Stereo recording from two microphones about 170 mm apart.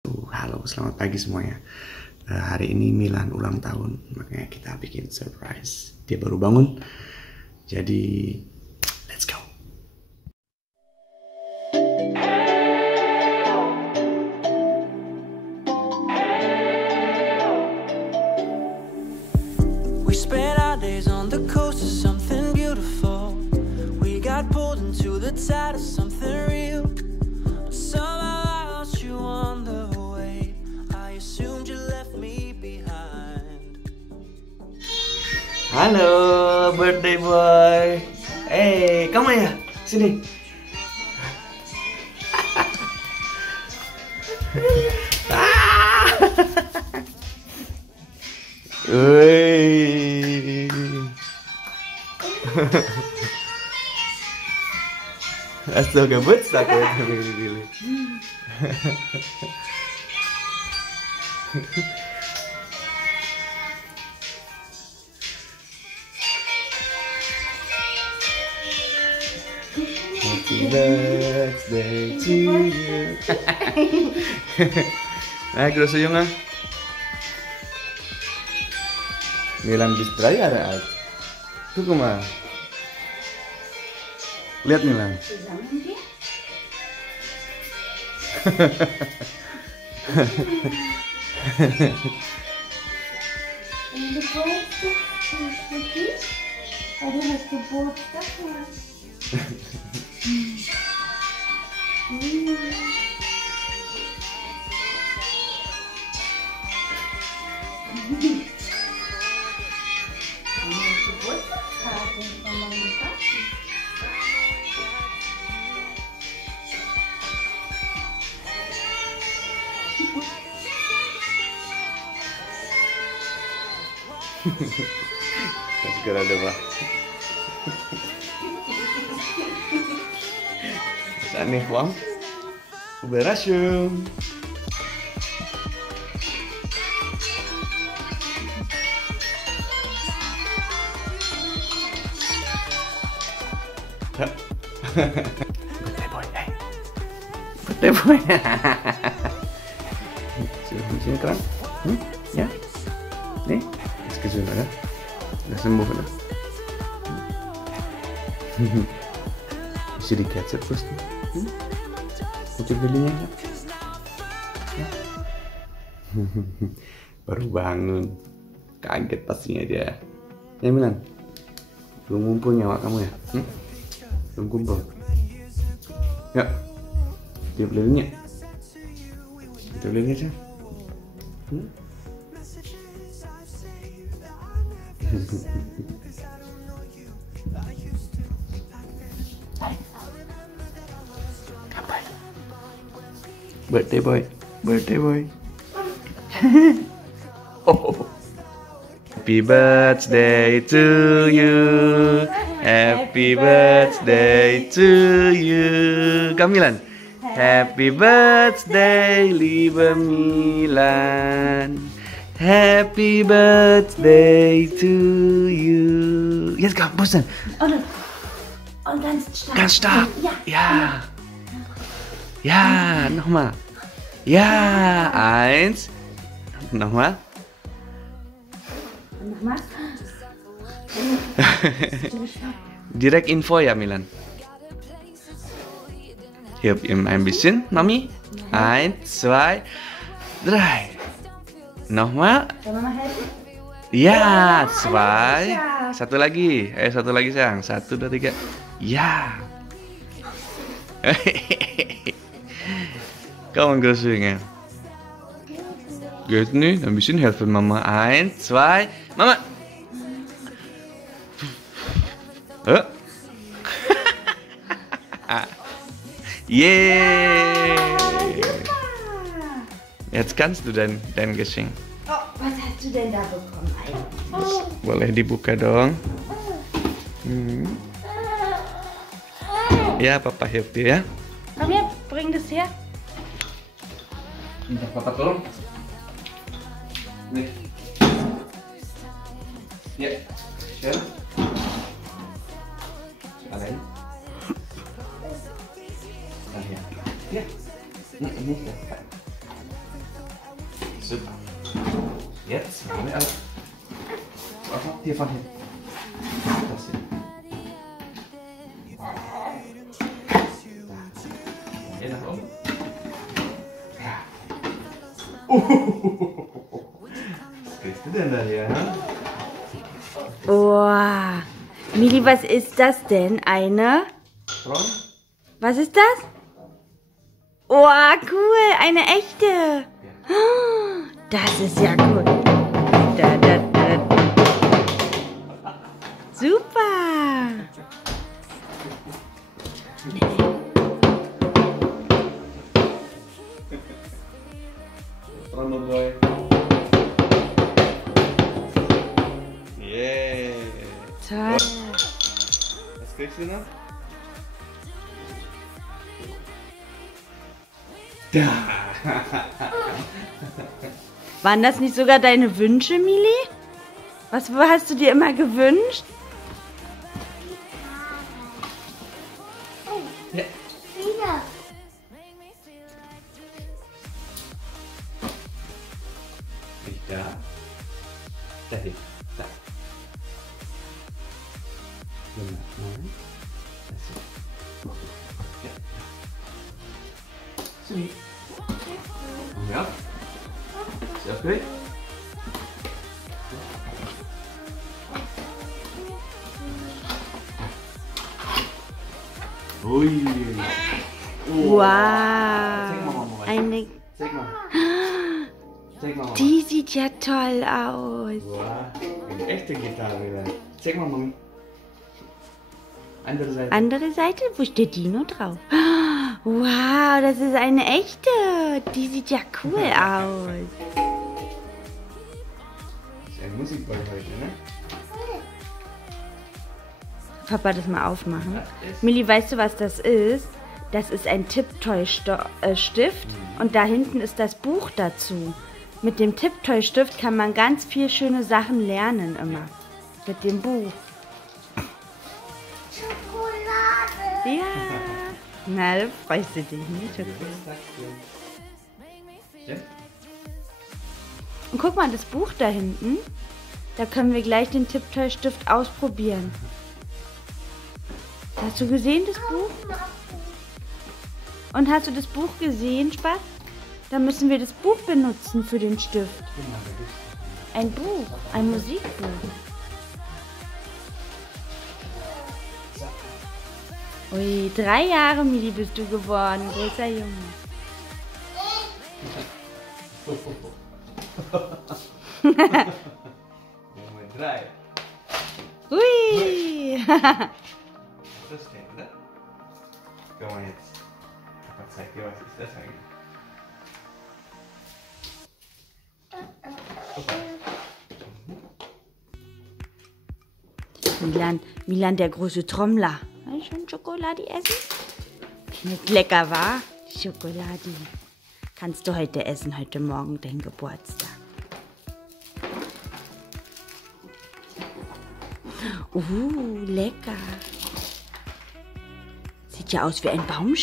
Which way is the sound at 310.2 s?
Centre (ahead or behind).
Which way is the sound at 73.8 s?
Centre (ahead or behind).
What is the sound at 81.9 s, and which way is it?
Speech, 15° right (ahead or behind).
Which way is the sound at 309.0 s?
Centre (ahead or behind).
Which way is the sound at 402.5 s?
Centre (ahead or behind).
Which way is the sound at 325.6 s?
5° right (ahead or behind).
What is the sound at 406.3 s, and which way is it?
A woman's voice, 5° left (ahead or behind).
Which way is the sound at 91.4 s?
Centre (ahead or behind).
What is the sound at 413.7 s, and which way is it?
A woman's voice, centre (ahead or behind).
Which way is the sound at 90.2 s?
15° right (ahead or behind).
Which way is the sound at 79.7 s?
15° right (ahead or behind).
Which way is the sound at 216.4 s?
15° left (ahead or behind).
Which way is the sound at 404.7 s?
5° left (ahead or behind).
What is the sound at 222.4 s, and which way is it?
Speech, 5° right (ahead or behind).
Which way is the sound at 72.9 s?
10° right (ahead or behind).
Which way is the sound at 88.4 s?
5° right (ahead or behind).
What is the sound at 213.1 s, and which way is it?
Music, 5° left (ahead or behind).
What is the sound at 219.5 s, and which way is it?
Speech, 5° right (ahead or behind).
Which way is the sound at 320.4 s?
Centre (ahead or behind).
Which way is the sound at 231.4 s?
5° right (ahead or behind).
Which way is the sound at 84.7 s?
15° left (ahead or behind).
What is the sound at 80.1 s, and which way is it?
Speech, 25° right (ahead or behind).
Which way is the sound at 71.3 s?
25° right (ahead or behind).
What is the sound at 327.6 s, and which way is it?
A child's voice, 5° right (ahead or behind).